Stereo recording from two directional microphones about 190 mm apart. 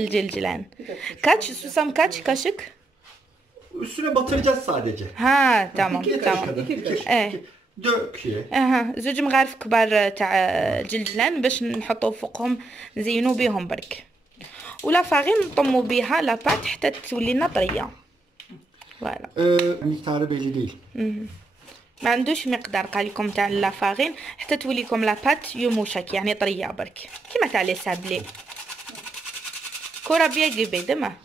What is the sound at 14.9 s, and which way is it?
Speech, 5° left (ahead or behind).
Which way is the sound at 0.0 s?
5° left (ahead or behind).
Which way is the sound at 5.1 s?
Centre (ahead or behind).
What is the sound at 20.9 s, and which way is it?
Speech, centre (ahead or behind).